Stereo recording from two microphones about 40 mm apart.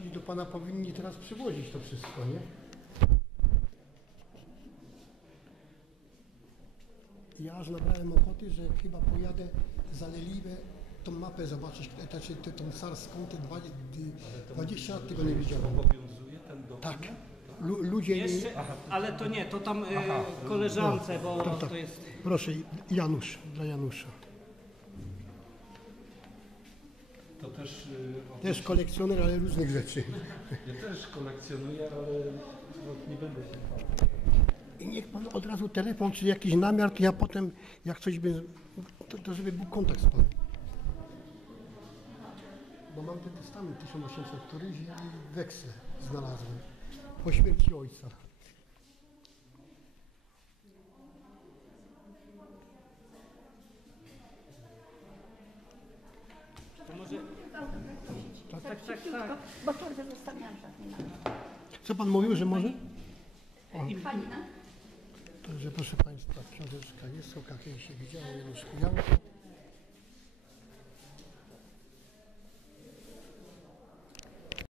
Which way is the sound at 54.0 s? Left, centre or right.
Centre.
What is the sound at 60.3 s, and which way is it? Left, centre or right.
Speech, centre.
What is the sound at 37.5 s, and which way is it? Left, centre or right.
Speech, centre.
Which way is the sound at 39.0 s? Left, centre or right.
Left.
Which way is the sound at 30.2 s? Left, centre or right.
Left.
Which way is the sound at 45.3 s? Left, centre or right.
Left.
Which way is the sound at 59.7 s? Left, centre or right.
Right.